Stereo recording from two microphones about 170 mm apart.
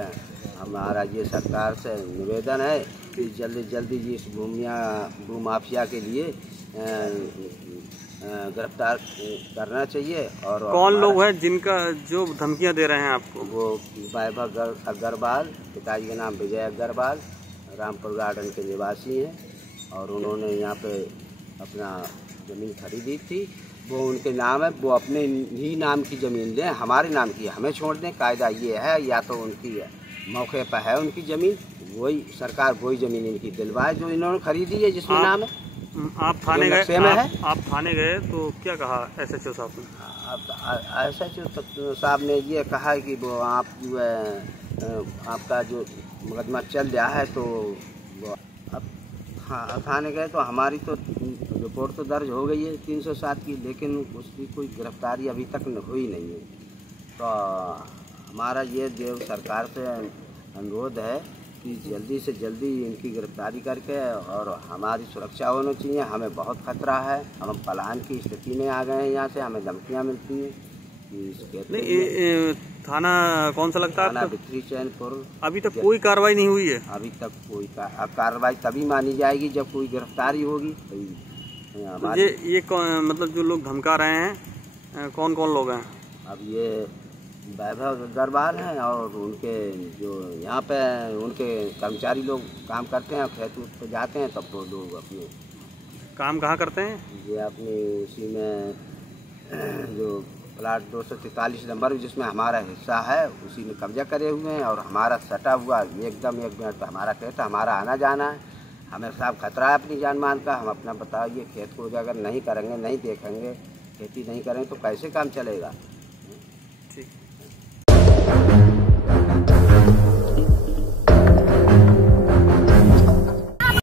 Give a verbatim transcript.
हमारा ये सरकार से निवेदन है कि जल्दी जल्दी इस भूमिया भूमाफिया के लिए गिरफ्तार करना चाहिए। और कौन लोग हैं जिनका जो धमकियां दे रहे हैं आपको? वो वैभव अग्रवाल, पिताजी का नाम विजय अग्रवाल, रामपुर गार्डन के निवासी हैं और उन्होंने यहाँ पे अपना ज़मीन खरीदी थी, वो उनके नाम है, वो अपने ही नाम की ज़मीन लें, हमारे नाम की हमें छोड़ दें। कायदा ये है या तो उनकी है मौके पर है उनकी ज़मीन, वही सरकार वही ज़मीन इनकी दिलवाए जो इन्होंने खरीदी है जिसमें आप, नाम है। आप थाने गए आप, आप थाने गए तो क्या कहा एस एच ओ साहब ने? एस एच ओ साहब ने ये कहा कि वो आप जो है आपका जो मुकदमा चल रहा है तो अब हाँ थाने गए तो हमारी तो रिपोर्ट तो दर्ज हो गई है तीन सौ सात की, लेकिन उसकी कोई गिरफ्तारी अभी तक हुई नहीं है। तो हमारा ये जो सरकार से अनुरोध है कि जल्दी से जल्दी इनकी गिरफ्तारी करके और हमारी सुरक्षा होनी चाहिए। हमें बहुत खतरा है, हम पलायन की स्थिति में आ गए हैं, यहाँ से हमें धमकियाँ मिलती हैं। नहीं, ए, ए, थाना कौन सा लगता है? थाना बिथरी चैनपुर। अभी तक कोई कार्रवाई नहीं हुई है? अभी तक कोई अब कार्रवाई तभी मानी जाएगी जब कोई गिरफ्तारी होगी। तो ये ये मतलब जो लोग धमका रहे हैं कौन कौन लोग हैं? अब ये वैभव अग्रवाल हैं और उनके जो यहाँ पे उनके कर्मचारी लोग काम करते हैं, खेत पे जाते हैं तब वो लोग अपने काम कहाँ करते हैं? ये अपने इसी में जो प्लाट दो सौ तैंतालीस नंबर जिसमें हमारा हिस्सा है उसी में कब्जा करे हुए हैं और हमारा सटा हुआ एकदम एक मिनट पर हमारा खेत, हमारा आना जाना है। हमें साहब खतरा है अपनी जान मान का। हम अपना बताइए खेत को अगर नहीं करेंगे, नहीं देखेंगे, खेती नहीं करेंगे तो कैसे काम चलेगा? ठीक।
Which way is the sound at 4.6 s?
Centre (ahead or behind).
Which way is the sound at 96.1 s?
15° right (ahead or behind).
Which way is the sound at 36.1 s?
15° right (ahead or behind).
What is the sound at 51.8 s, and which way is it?
Speech, centre (ahead or behind).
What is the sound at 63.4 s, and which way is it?
Speech, centre (ahead or behind).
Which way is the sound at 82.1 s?
15° right (ahead or behind).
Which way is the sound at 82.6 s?
15° right (ahead or behind).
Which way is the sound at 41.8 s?
5° left (ahead or behind).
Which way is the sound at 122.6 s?
Centre (ahead or behind).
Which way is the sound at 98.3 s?
10° left (ahead or behind).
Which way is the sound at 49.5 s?
Centre (ahead or behind).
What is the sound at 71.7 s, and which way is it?
Speech, 15° right (ahead or behind).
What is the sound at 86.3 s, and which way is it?
Speech, 10° left (ahead or behind).